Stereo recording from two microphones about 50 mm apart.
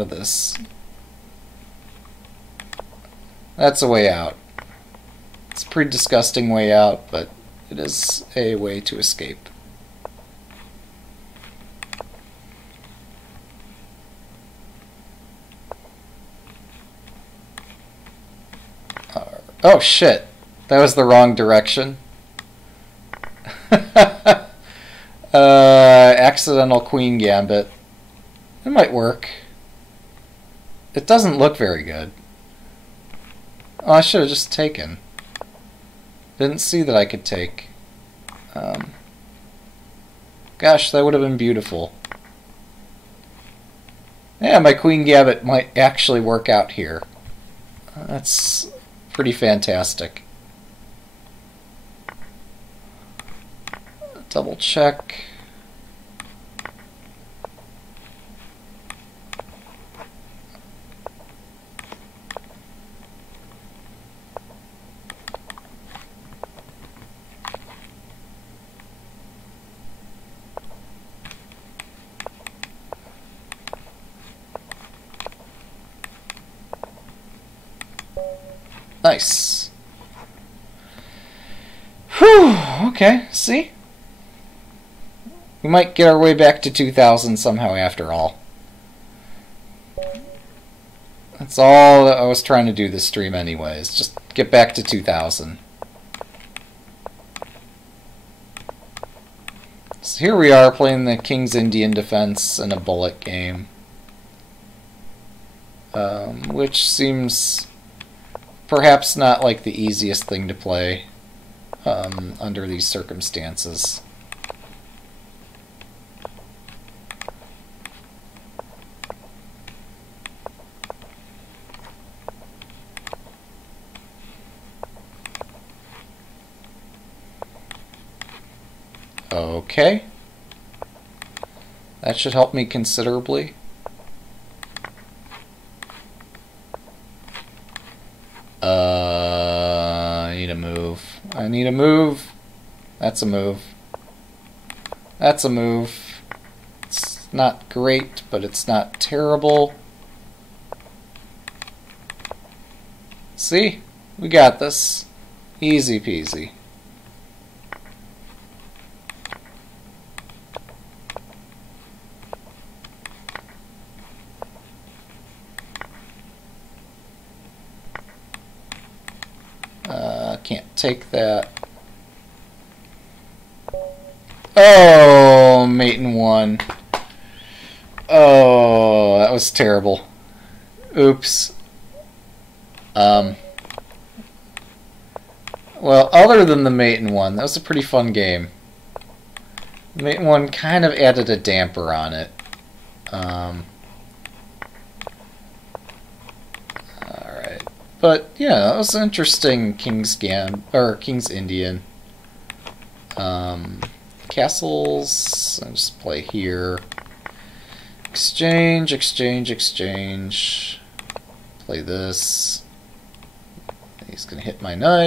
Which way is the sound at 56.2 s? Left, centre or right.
Left.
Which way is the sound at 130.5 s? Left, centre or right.
Left.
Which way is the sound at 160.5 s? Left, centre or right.
Left.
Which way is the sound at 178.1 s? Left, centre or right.
Centre.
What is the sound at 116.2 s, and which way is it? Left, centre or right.
Typing, left.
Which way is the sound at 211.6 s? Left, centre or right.
Centre.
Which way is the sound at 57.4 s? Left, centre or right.
Centre.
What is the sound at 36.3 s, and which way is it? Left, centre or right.
Speech, centre.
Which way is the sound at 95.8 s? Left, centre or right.
Centre.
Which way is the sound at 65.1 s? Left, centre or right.
Left.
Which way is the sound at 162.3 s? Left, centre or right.
Left.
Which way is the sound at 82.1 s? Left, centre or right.
Centre.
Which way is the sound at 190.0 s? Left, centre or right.
Centre.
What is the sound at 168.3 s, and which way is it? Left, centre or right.
Typing, left.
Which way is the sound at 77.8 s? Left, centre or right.
Left.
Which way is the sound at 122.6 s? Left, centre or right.
Left.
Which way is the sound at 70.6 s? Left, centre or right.
Centre.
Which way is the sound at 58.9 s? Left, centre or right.
Left.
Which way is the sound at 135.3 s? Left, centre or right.
Left.